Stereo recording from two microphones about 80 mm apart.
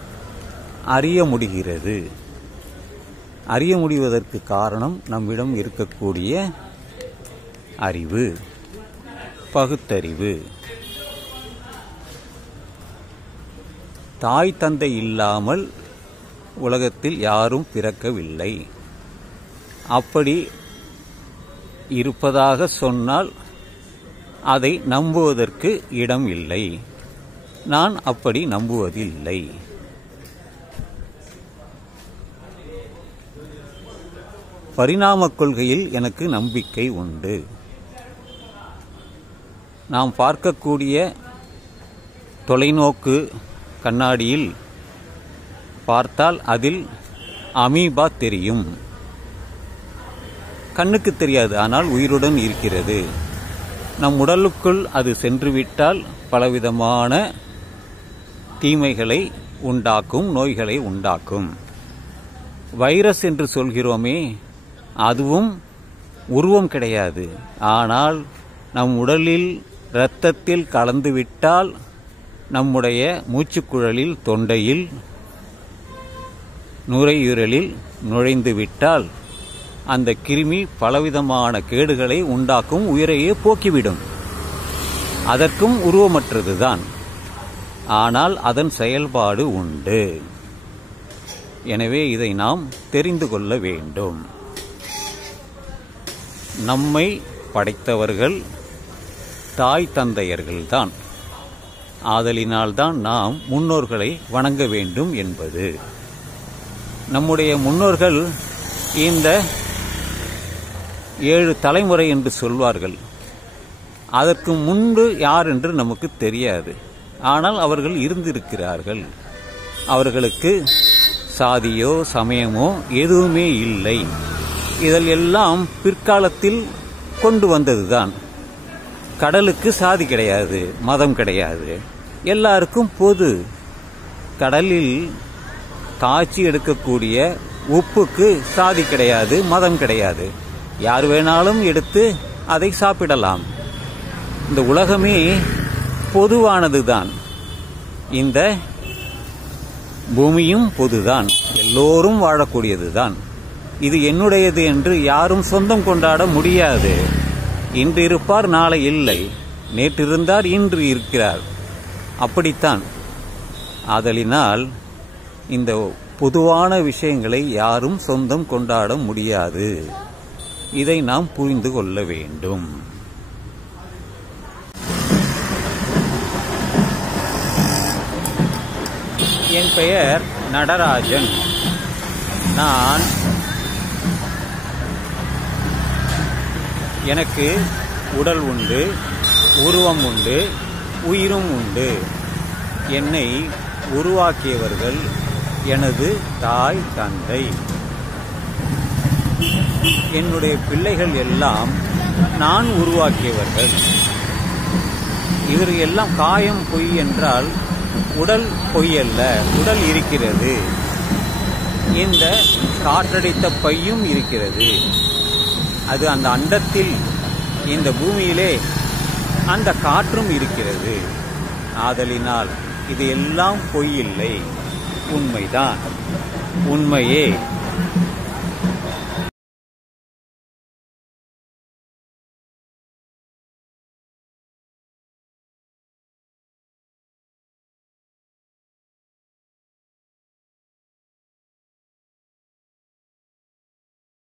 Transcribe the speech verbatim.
அறிய முடிகிறது. அறிய முடிவதற்கு காரணம் நம்மிடம் இருக்கக்கூடிய அறிவு, பகுத்தறிவு. தாய் தந்தை இல்லாமல் உலகத்தில் யாரும் பிறக்கவில்லை. அப்படி இருப்பதாக சொன்னால் அதை நம்புவதற்கு இடம் இல்லை. நான் அப்படி நம்புவதில்லை. பரிணாமக் கொள்கையில் எனக்கு நம்பிக்கை உண்டு. நாம் பார்க்கக்கூடிய தொலைநோக்கு கண்ணாடியில் பார்த்தால் அதில் அமீபா தெரியும். கண்ணுக்கு தெரியாது, ஆனால் உயிருடன் இருக்கிறது. நம் உடலுக்குள் அது சென்றுவிட்டால் பலவிதமான தீமைகளை உண்டாக்கும், நோய்களை உண்டாக்கும். வைரஸ் என்று சொல்கிறோமே, அதுவும் உருவம் கிடையாது. ஆனால் நம் உடலில் இரத்தத்தில் கலந்துவிட்டால் நம்முடைய மூச்சுக்குழலில், தொண்டையில், நுரையீரலில் நுழைந்துவிட்டால் அந்த கிருமி பலவிதமான கேடுகளை உண்டாக்கும், உயிரையே போக்கிவிடும். அதற்கும் உருவமற்றதுதான், ஆனால் அதன் செயல்பாடு உண்டு. எனவே இதை நாம் தெரிந்து கொள்ள வேண்டும். நம்மை படைத்தவர்கள் தாய் தந்தையர்கள்தான். ஆதலினால்தான் நாம் முன்னோர்களை வணங்க வேண்டும் என்பது. நம்முடைய முன்னோர்கள் இந்த ஏழு தலைமுறை என்று சொல்வார்கள். அதற்கு முன்பு யார் என்று நமக்கு தெரியாது. ஆனால் அவர்கள் இருந்திருக்கிறார்கள். அவர்களுக்கு சாதியோ சமயமோ எதுவுமே இல்லை. இதில் எல்லாம் பிற்காலத்தில் கொண்டு வந்ததுதான். கடலுக்கு சாதி கிடையாது, மதம் கிடையாது, எல்லாருக்கும் பொது. கடலில் காய்ச்சி எடுக்கக்கூடிய உப்புக்கு சாதி கிடையாது, மதம் கிடையாது. யார் வேணாலும் எடுத்து அதை சாப்பிடலாம். இந்த உலகமே பொதுவானதுதான். இந்த பூமியும் பொதுதான், எல்லோரும் வாழக்கூடியதுதான். இது என்னுடையது என்று யாரும் சொந்தம் கொண்டாட முடியாது. இன்று இருப்பார், நாளை இல்லை. நேற்று இருந்தார், இன்று இருக்கிறார். அப்படித்தான். ஆதலினால் இந்த பொதுவான விஷயங்களை யாரும் சொந்தம் கொண்டாட முடியாது. இதை நாம் புரிந்து கொள்ள வேண்டும். என் பெயர் நடராஜன். நான் எனக்கு உடல் உண்டு, உருவம் உண்டு, உயிரும் உண்டு. என்னை உருவாக்கியவர்கள் எனது தாய் தந்தை. என்னுடைய பிள்ளைகள் எல்லாம் நான் உருவாக்கியவர்கள். இவர்கள் எல்லாம் காயம் பொய் என்றால் உடல் பொய் அல்ல, உடல் இருக்கிறது. இந்த காற்றடித்த பையும் இருக்கிறது. அது அந்த அண்டத்தில், இந்த பூமியிலே அந்த காற்றும் இருக்கிறது. ஆதலினால் இது எல்லாம் பொய் இல்லை, உண்மைதான், உண்மையே.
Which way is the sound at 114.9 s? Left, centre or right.
Right.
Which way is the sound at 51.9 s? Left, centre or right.
Right.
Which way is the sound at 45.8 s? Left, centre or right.
Centre.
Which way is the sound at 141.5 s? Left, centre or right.
Right.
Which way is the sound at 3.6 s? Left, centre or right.
Right.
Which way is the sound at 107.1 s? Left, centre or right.
Centre.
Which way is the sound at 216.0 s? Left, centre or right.
Right.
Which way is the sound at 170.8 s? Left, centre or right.
Right.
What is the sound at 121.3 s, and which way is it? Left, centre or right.
Speech, right.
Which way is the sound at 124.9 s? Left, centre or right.
Right.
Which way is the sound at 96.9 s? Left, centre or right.
Centre.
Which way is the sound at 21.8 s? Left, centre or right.
Right.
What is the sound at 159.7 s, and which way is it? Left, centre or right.
Speech, right.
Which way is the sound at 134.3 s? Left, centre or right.
Centre.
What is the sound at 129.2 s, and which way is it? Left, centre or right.
Speech, right.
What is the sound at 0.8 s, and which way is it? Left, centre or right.
A man's voice, right.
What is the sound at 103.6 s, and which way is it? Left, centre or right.
Speech, right.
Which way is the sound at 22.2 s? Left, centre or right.
Centre.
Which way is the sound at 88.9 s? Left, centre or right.
Centre.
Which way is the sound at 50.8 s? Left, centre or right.
Right.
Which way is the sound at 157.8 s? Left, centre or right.
Right.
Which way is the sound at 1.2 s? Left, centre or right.
Right.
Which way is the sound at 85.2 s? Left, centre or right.
Centre.